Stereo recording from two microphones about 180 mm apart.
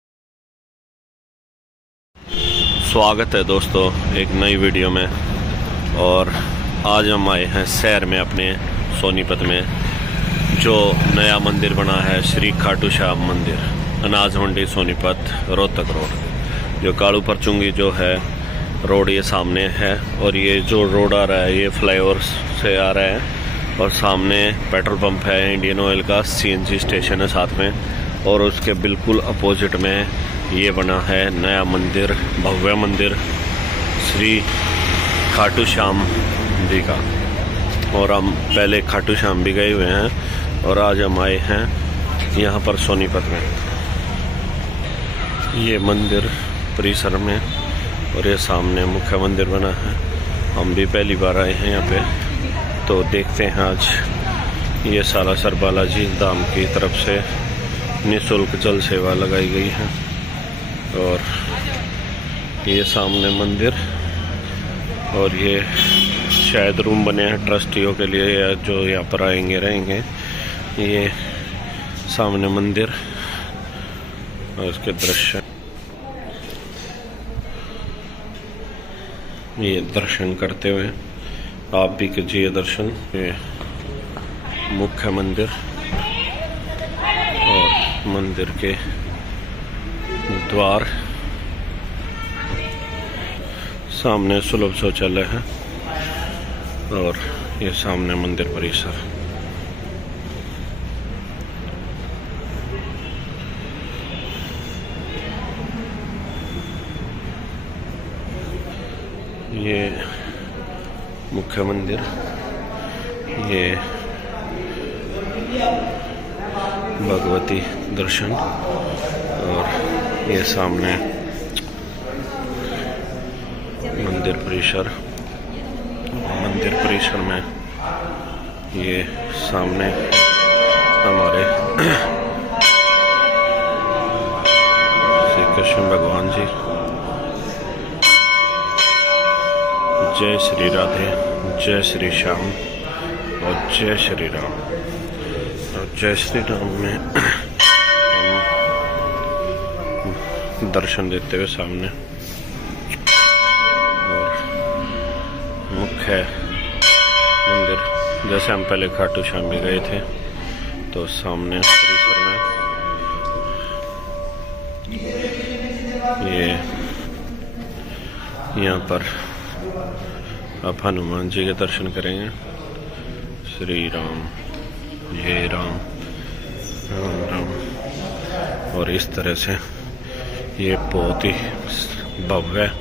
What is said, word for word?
स्वागत है दोस्तों एक नई वीडियो में। और आज हम आए हैं शहर में अपने सोनीपत में जो नया मंदिर बना है श्री खाटू श्याम मंदिर, अनाज मंडी सोनीपत रोहतक रोड। जो कालू परचुंगी जो है रोड ये सामने है और ये जो रोड आ रहा है ये फ्लाईओवर से आ रहा है और सामने पेट्रोल पंप है इंडियन ऑयल का, सीएनजी स्टेशन है साथ में, और उसके बिल्कुल अपोजिट में ये बना है नया मंदिर, भव्य मंदिर श्री खाटू श्याम जी का। और हम पहले खाटू श्याम भी गए हुए हैं और आज हम आए हैं यहाँ पर सोनीपत में ये मंदिर परिसर में। और ये सामने मुख्य मंदिर बना है, हम भी पहली बार आए हैं यहाँ पे। तो देखते हैं आज ये सालासर बालाजी धाम की तरफ से निःशुल्क जल सेवा लगाई गई है। और ये सामने मंदिर और ये शायद रूम बने हैं ट्रस्टियों के लिए या जो यहाँ पर आएंगे रहेंगे। ये सामने मंदिर और इसके दृश्य ये दर्शन करते हुए आप भी कीजिए दर्शन। ये मुख्य मंदिर और मंदिर के द्वार, सामने सुलभ शौचालय है और ये सामने मंदिर परिसर। ये मुख्य मंदिर, ये भगवती दर्शन और ये सामने मंदिर परिसर। मंदिर परिसर में ये सामने हमारे श्री कृष्ण भगवान जी, जय श्री राधे, जय श्री श्याम और जय श्री राम। और जय श्री राम में हम दर्शन देते हुए सामने और मुख्य मंदिर, जैसे हम पहले खाटू श्याम में गए थे तो सामने परिसर में ये यहाँ पर आप हनुमान जी के दर्शन करेंगे। श्री राम, जय राम, राम राम। और इस तरह से ये बहुत ही भव्य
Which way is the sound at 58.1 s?
5° right (ahead or behind).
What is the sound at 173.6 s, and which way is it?
Speech, 5° right (ahead or behind).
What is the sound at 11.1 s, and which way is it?
Speech, centre (ahead or behind).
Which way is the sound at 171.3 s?
5° right (ahead or behind).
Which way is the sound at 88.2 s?
5° right (ahead or behind).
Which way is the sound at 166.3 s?
5° right (ahead or behind).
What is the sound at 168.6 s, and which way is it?
Speech, 5° right (ahead or behind).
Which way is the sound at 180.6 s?
5° right (ahead or behind).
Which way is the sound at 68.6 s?
5° right (ahead or behind).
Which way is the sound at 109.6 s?
5° right (ahead or behind).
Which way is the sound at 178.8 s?
10° right (ahead or behind).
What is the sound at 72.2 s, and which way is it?
Speech, centre (ahead or behind).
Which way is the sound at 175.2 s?
5° right (ahead or behind).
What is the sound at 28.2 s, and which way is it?
Speech, 20° right (ahead or behind).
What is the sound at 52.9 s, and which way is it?
Speech, 10° right (ahead or behind).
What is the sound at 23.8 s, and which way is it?
Speech, 10° right (ahead or behind).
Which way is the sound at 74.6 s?
Centre (ahead or behind).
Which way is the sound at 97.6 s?
5° right (ahead or behind).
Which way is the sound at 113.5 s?
10° right (ahead or behind).